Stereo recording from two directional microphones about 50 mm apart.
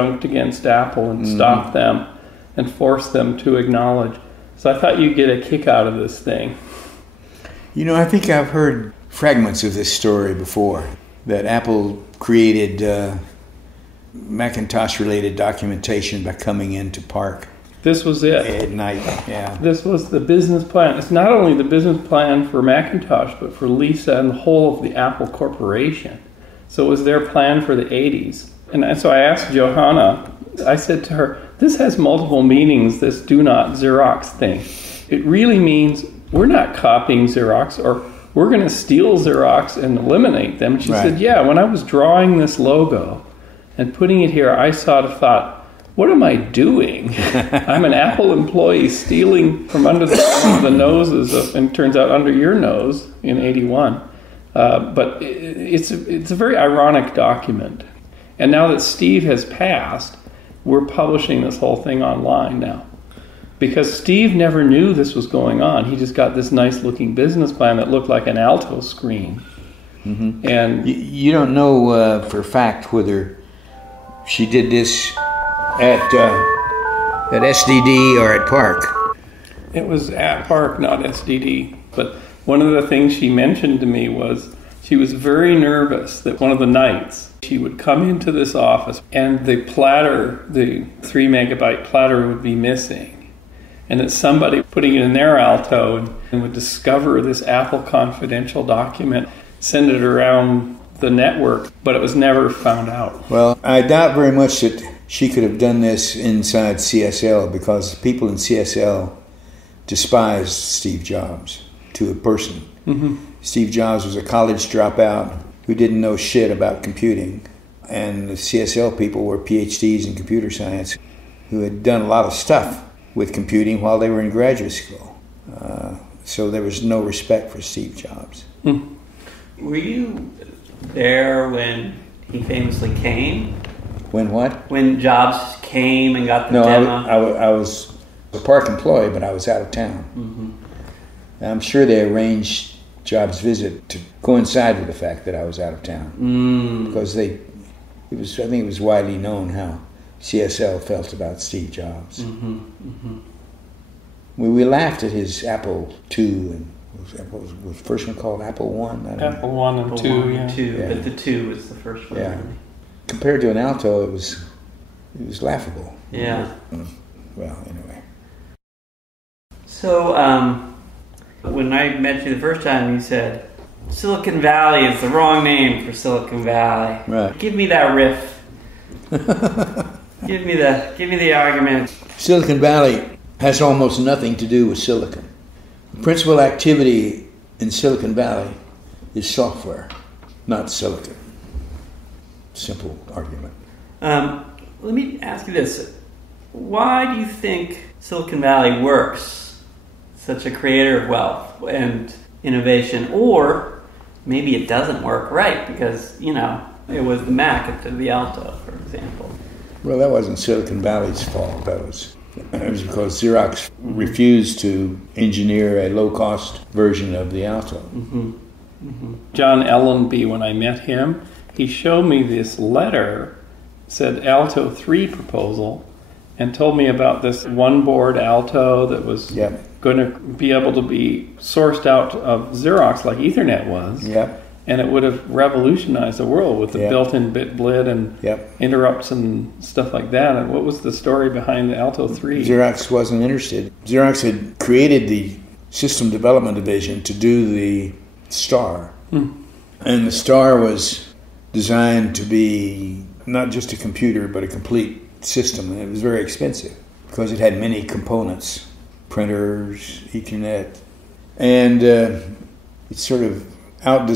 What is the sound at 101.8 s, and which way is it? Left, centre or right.
Speech, left.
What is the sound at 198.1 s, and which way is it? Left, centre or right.
Speech, right.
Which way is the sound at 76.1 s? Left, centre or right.
Centre.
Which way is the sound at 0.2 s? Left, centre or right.
Left.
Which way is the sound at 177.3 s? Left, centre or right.
Right.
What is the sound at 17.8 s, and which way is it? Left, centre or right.
Speech, left.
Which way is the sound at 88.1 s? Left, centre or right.
Left.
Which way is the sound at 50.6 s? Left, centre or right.
Left.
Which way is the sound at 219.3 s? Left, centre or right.
Left.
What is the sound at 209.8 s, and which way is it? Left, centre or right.
Speech, centre.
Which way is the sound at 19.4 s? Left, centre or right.
Left.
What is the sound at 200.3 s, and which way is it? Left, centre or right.
Speech, right.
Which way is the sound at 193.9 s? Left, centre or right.
Right.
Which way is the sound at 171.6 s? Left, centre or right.
Right.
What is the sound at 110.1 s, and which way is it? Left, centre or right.
Speech, centre.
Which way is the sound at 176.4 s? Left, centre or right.
Right.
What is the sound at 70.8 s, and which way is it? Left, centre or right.
Speech, centre.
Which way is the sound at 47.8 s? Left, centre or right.
Left.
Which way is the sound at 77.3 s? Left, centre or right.
Centre.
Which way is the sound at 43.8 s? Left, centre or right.
Left.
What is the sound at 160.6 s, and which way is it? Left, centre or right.
Speech, right.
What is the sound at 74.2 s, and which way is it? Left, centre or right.
Speech, centre.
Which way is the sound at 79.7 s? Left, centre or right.
Left.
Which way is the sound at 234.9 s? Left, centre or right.
Left.